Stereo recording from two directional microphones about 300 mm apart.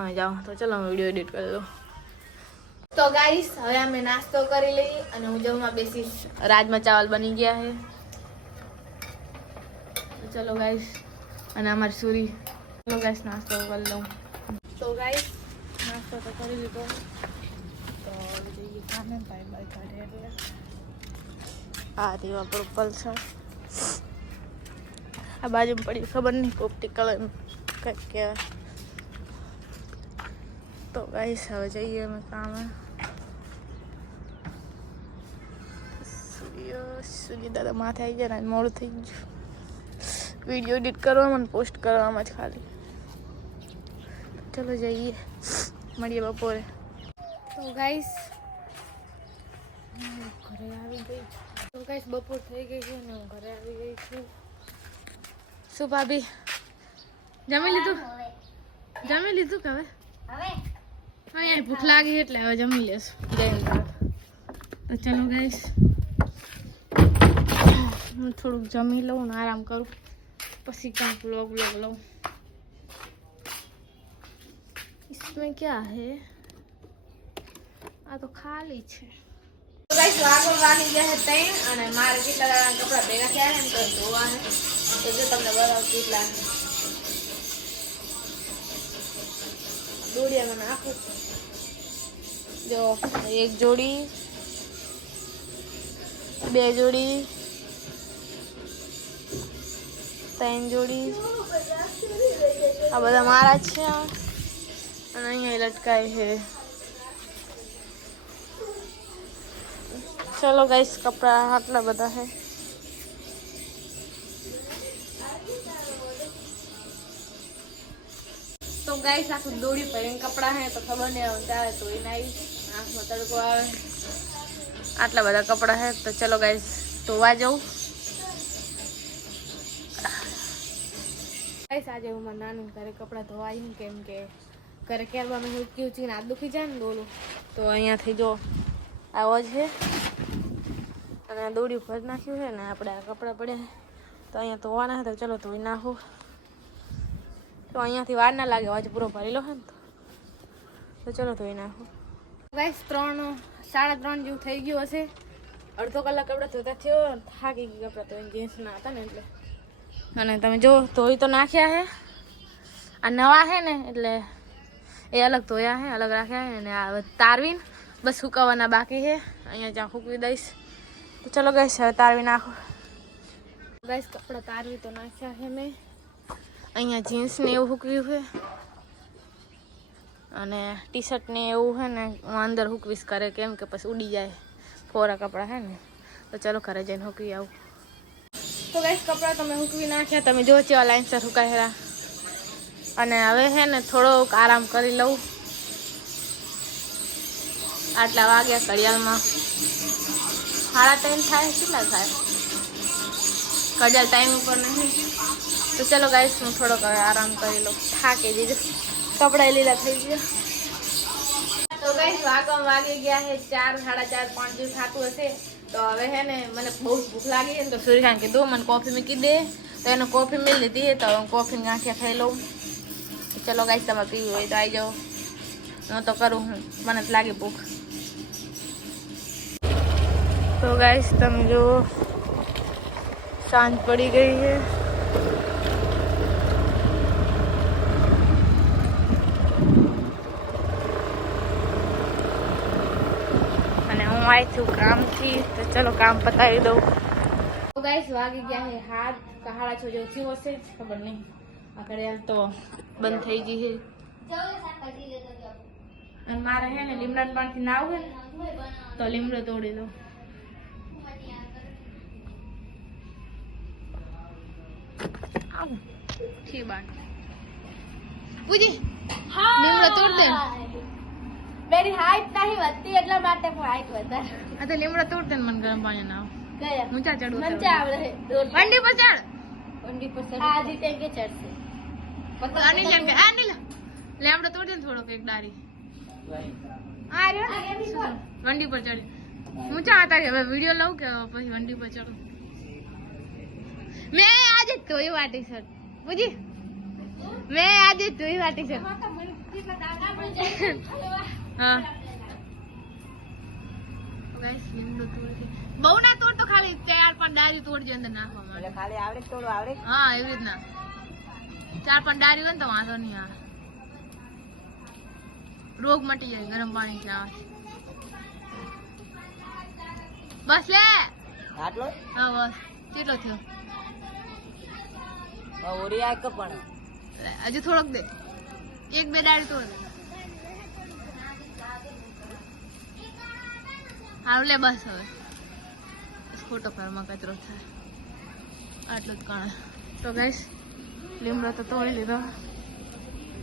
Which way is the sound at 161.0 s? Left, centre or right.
Centre.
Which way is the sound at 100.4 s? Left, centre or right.
Centre.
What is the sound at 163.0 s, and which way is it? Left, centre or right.
Speech, centre.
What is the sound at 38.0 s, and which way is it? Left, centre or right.
Speech, centre.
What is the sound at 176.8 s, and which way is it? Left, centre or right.
Speech, centre.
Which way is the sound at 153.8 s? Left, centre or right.
Centre.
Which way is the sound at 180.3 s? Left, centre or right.
Centre.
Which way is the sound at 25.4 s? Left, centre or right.
Centre.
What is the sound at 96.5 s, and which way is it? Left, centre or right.
Speech, centre.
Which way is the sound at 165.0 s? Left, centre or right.
Centre.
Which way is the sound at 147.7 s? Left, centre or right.
Centre.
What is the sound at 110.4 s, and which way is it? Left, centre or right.
Speech, centre.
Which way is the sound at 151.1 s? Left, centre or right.
Centre.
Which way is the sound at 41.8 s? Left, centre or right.
Right.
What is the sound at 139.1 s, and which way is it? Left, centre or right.
Speech, centre.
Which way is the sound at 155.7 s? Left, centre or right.
Centre.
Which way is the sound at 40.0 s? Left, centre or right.
Centre.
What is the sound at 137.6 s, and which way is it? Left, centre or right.
Speech, right.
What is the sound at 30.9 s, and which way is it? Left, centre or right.
Speech, centre.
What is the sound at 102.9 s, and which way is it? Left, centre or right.
Speech, centre.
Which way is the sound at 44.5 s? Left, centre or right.
Centre.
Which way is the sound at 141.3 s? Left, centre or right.
Centre.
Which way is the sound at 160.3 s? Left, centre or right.
Right.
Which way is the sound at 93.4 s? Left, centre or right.
Right.